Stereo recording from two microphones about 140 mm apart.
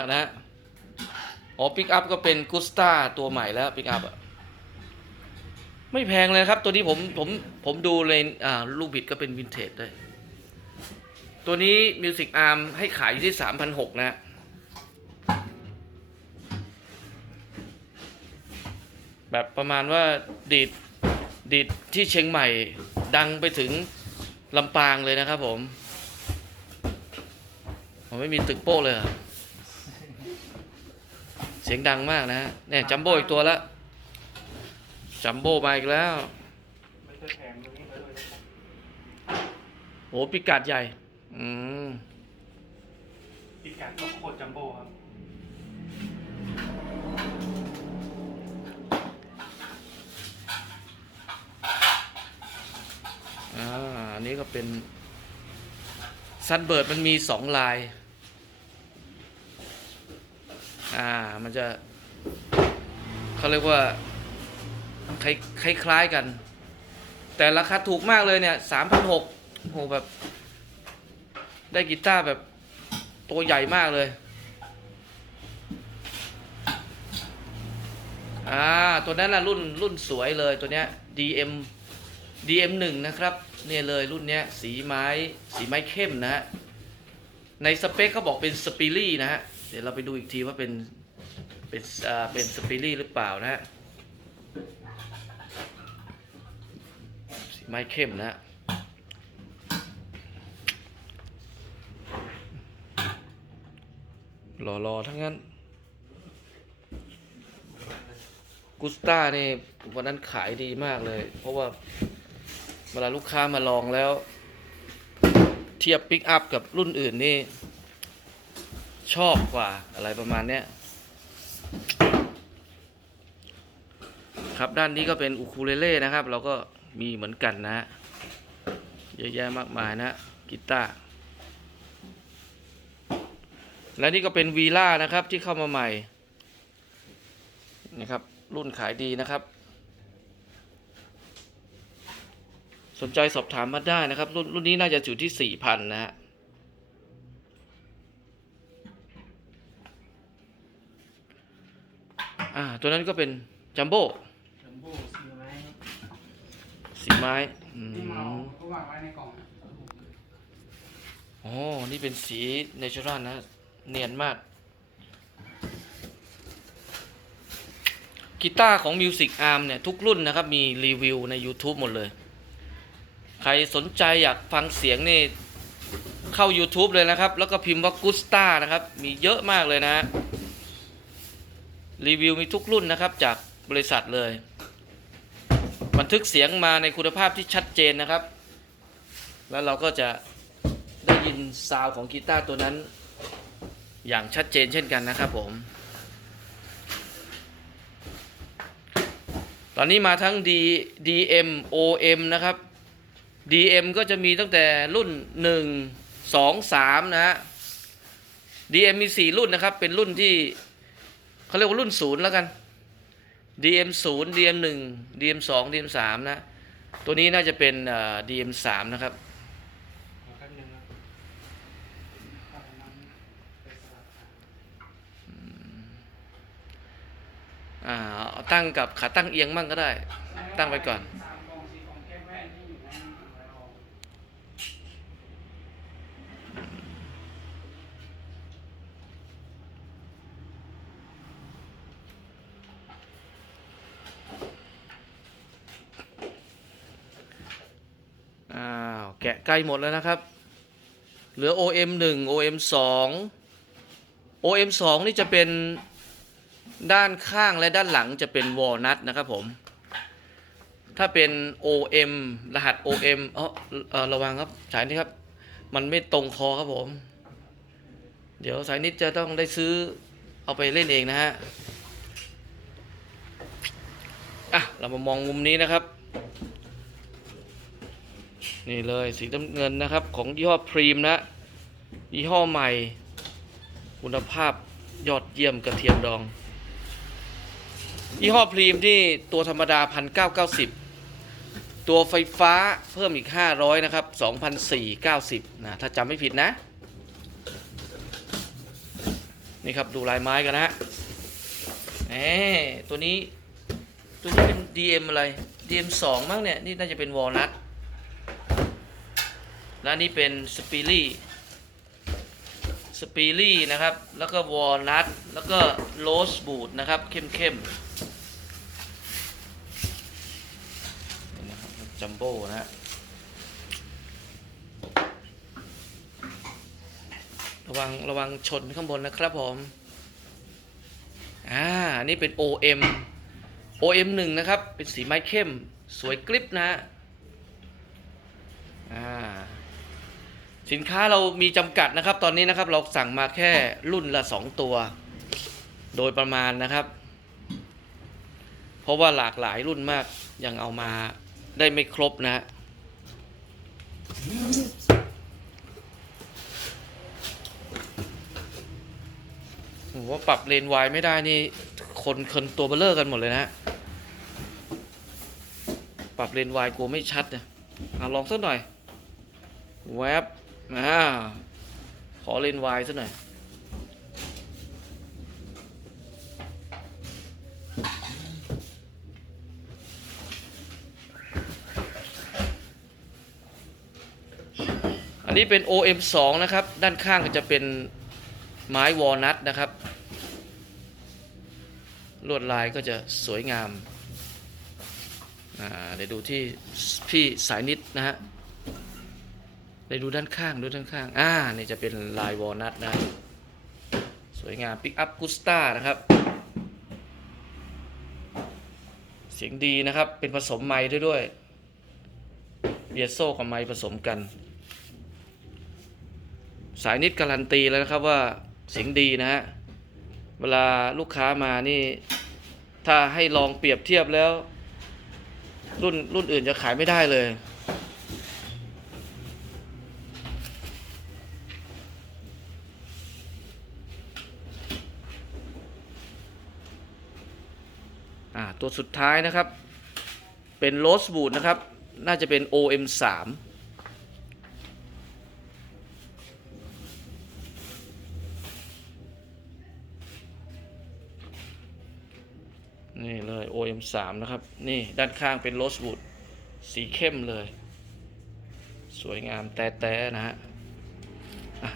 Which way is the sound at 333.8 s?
10° left (ahead or behind).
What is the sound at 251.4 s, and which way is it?
Speech, 20° left (ahead or behind).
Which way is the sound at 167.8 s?
10° left (ahead or behind).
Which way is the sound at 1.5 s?
25° left (ahead or behind).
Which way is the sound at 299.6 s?
5° left (ahead or behind).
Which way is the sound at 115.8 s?
35° left (ahead or behind).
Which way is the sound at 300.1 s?
10° left (ahead or behind).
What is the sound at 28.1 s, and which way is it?
Speech, 10° left (ahead or behind).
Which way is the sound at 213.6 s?
15° left (ahead or behind).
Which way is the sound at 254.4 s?
20° left (ahead or behind).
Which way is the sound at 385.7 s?
20° left (ahead or behind).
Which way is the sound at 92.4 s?
5° left (ahead or behind).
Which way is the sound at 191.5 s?
25° right (ahead or behind).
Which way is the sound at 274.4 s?
10° left (ahead or behind).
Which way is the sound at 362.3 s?
30° left (ahead or behind).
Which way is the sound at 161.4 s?
15° left (ahead or behind).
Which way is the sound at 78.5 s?
10° left (ahead or behind).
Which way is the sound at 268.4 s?
20° left (ahead or behind).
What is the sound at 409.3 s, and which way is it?
Speech, 5° left (ahead or behind).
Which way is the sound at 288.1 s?
10° left (ahead or behind).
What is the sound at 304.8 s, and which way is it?
Speech, 15° left (ahead or behind).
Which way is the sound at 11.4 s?
10° left (ahead or behind).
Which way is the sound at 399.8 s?
15° left (ahead or behind).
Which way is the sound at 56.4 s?
15° left (ahead or behind).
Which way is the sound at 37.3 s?
5° left (ahead or behind).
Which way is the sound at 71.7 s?
15° left (ahead or behind).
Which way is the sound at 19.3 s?
15° left (ahead or behind).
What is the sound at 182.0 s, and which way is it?
A man's voice, 15° left (ahead or behind).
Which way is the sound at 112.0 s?
60° right (ahead or behind).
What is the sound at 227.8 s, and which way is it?
A man's voice, 15° left (ahead or behind).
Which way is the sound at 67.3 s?
15° left (ahead or behind).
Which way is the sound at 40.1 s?
15° left (ahead or behind).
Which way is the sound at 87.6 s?
Centre (ahead or behind).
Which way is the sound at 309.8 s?
5° left (ahead or behind).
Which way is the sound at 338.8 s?
5° left (ahead or behind).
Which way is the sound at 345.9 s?
20° left (ahead or behind).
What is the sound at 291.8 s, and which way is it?
Speech, 25° left (ahead or behind).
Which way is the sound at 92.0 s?
5° left (ahead or behind).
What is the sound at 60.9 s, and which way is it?
Speech, 15° left (ahead or behind).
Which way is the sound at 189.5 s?
5° left (ahead or behind).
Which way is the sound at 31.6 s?
15° left (ahead or behind).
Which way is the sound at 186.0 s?
20° left (ahead or behind).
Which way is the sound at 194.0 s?
5° left (ahead or behind).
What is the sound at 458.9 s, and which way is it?
Speech, 5° left (ahead or behind).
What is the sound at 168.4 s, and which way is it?
A man's voice, 10° left (ahead or behind).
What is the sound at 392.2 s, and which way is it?
Speech, 10° left (ahead or behind).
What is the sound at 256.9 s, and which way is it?
A man's voice, 15° left (ahead or behind).